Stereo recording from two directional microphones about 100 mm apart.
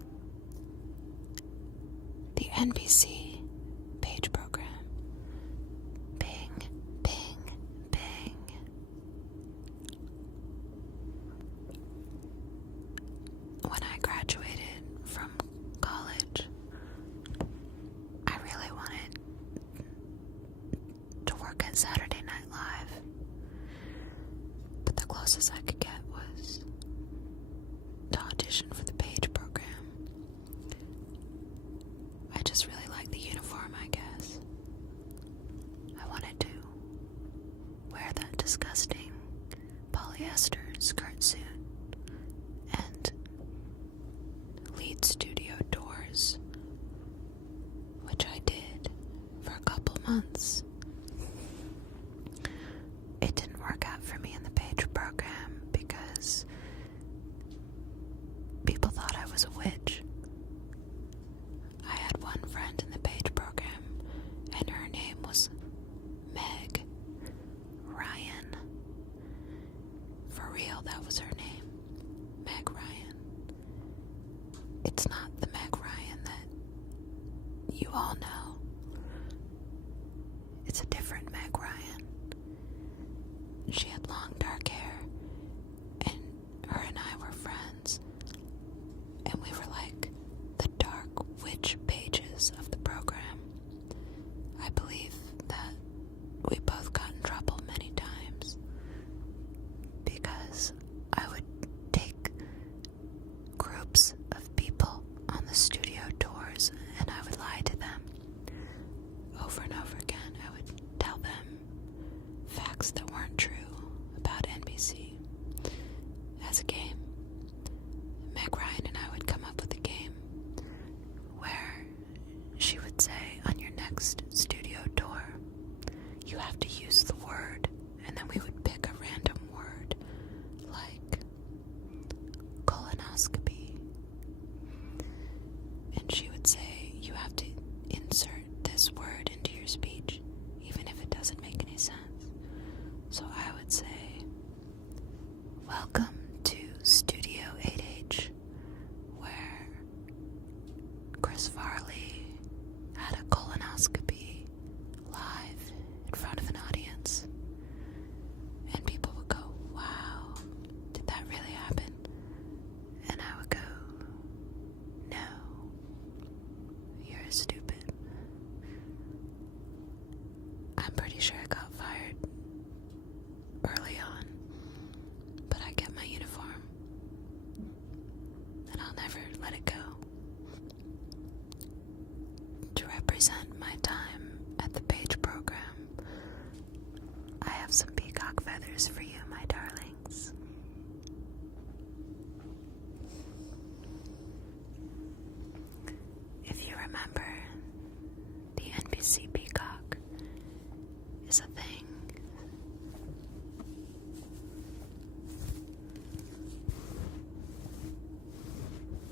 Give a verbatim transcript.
The N B C page program. Bing, bing, bing. When I graduated from college, I really wanted to work at Saturday Night Live, but the closest I could get was to audition for the page program. I just really liked the uniform, I guess. I wanted to wear that disgusting polyester skirt suit and lead studio doors, which I did for a couple months. It didn't work out for me in the page program because people thought I was a witch. I had one friend in the page program, and her name was Meg Ryan. For real, that was her name. Meg Ryan. It's not the Meg Ryan that you all know. It's a different Meg Ryan. She had long dark hair, and her and I were friends, and we were like the dark witch pages of the program. I believe that we both got in trouble many times because I would take groups of people on the studio tours and I would lie to them over and over again. I would tell them facts that weren't true about N B C as a game. Meg Ryan and I would come up with a game where she would say, on your next studio tour, you have to use the word, and then we would pick a random word like colonoscopy, and she would say you have to insert this word into your speech even if it doesn't make any sense. So I would say, welcome to Studio eight H, where Chris Farley had a colonoscopy live in front of an audience. And people would go, wow, did that really happen? And I would go, no, you're stupid. I'm pretty sure I got fired early on, but I kept my uniform, and I'll never let it go. To represent my time at the page program, I have some peacock feathers for you, my darlings. If you remember, the N B C peacock is a thing.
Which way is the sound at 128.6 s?
55° left (ahead or behind).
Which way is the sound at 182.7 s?
45° left (ahead or behind).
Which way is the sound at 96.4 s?
70° left (ahead or behind).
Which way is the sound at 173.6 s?
45° left (ahead or behind).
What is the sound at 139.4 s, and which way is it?
Whispering, 65° left (ahead or behind).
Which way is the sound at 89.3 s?
60° left (ahead or behind).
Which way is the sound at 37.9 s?
20° right (ahead or behind).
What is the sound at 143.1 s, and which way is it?
Whispering, 55° left (ahead or behind).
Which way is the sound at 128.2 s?
35° left (ahead or behind).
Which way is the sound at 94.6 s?
55° left (ahead or behind).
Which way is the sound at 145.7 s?
20° right (ahead or behind).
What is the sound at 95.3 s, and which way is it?
Whispering, 40° left (ahead or behind).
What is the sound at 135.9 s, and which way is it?
Whispering, 65° left (ahead or behind).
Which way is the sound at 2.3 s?
65° left (ahead or behind).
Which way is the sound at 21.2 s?
20° right (ahead or behind).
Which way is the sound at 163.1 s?
20° right (ahead or behind).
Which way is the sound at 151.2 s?
25° right (ahead or behind).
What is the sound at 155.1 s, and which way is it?
Whispering, 20° right (ahead or behind).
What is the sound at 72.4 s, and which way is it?
Whispering, 50° left (ahead or behind).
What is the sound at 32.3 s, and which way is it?
Whispering, 60° left (ahead or behind).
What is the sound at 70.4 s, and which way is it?
Speech, 50° left (ahead or behind).